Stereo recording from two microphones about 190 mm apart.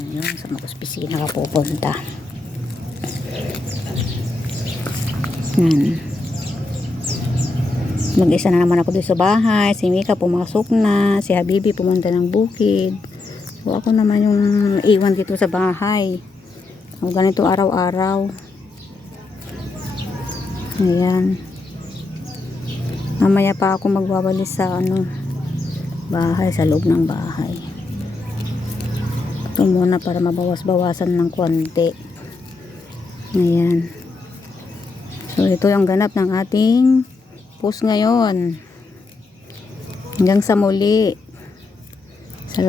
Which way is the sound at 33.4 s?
15° left (ahead or behind).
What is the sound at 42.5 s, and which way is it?
A woman's voice, 20° left (ahead or behind).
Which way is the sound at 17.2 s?
20° left (ahead or behind).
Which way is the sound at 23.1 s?
10° left (ahead or behind).